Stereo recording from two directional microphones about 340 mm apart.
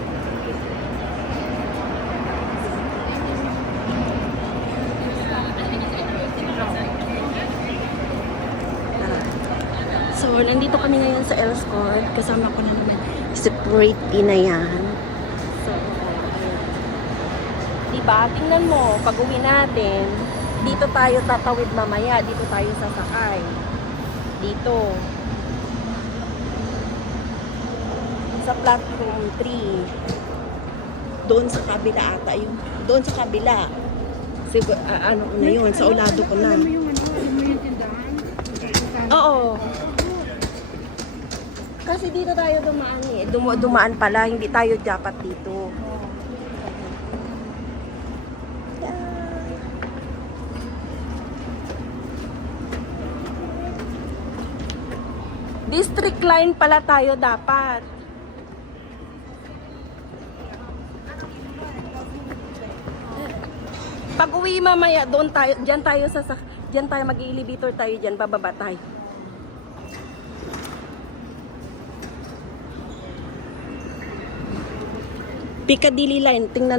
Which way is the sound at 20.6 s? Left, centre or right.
Centre.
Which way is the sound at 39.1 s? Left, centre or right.
Centre.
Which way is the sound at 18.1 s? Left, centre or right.
Centre.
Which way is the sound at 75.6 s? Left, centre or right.
Centre.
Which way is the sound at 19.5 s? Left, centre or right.
Centre.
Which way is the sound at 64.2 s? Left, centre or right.
Centre.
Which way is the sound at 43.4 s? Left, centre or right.
Centre.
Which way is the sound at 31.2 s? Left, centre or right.
Centre.